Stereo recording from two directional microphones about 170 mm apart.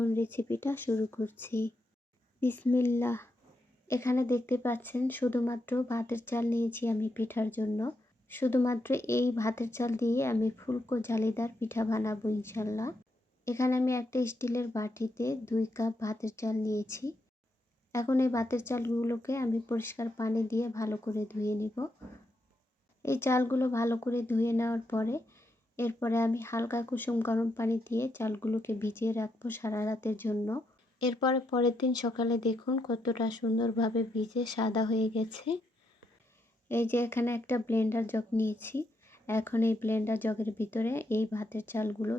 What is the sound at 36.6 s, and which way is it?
Speech, 15° left (ahead or behind).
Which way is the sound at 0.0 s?
15° left (ahead or behind).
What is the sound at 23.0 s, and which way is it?
Speech, 15° left (ahead or behind).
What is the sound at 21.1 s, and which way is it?
Speech, 15° left (ahead or behind).